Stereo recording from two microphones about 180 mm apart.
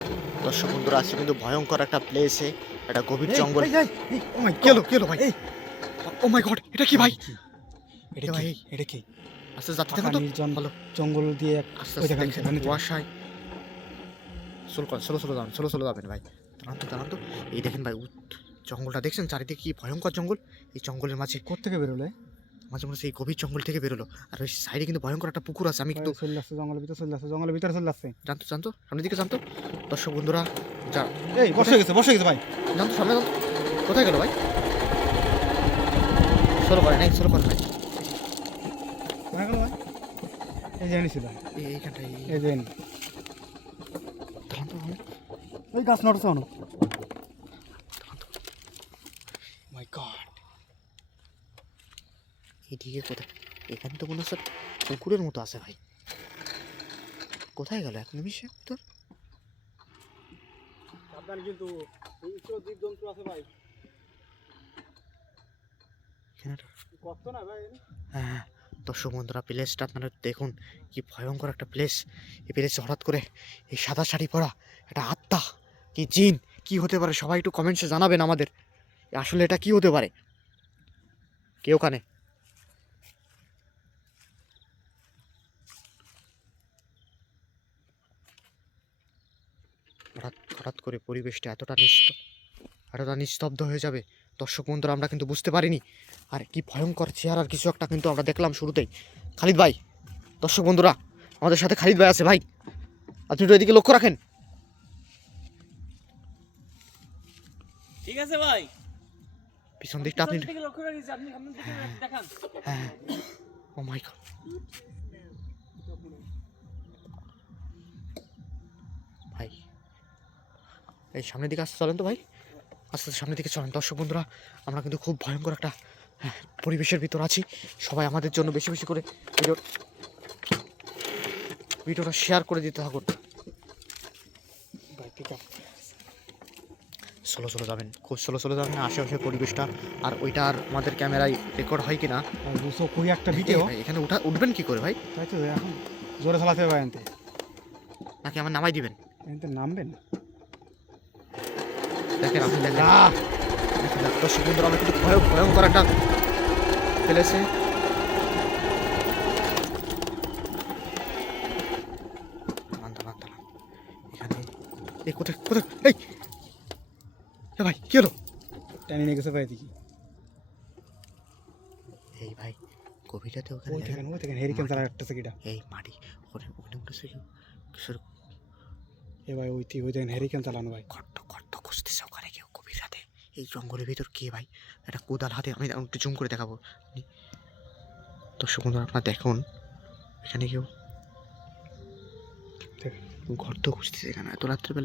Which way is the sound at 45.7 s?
50° left (ahead or behind).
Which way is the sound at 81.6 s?
10° right (ahead or behind).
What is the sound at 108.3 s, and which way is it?
Speech, 85° right.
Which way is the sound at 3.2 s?
5° right (ahead or behind).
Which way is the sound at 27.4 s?
85° right.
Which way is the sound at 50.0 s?
40° right (ahead or behind).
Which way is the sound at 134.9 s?
45° right (ahead or behind).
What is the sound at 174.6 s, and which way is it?
Speech, 50° right (ahead or behind).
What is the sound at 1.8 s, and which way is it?
Speech, 10° right (ahead or behind).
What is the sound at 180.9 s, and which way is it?
Whispering, 15° right (ahead or behind).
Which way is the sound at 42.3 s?
70° right (ahead or behind).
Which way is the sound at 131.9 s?
15° right (ahead or behind).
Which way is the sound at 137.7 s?
10° right (ahead or behind).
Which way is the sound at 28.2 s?
5° right (ahead or behind).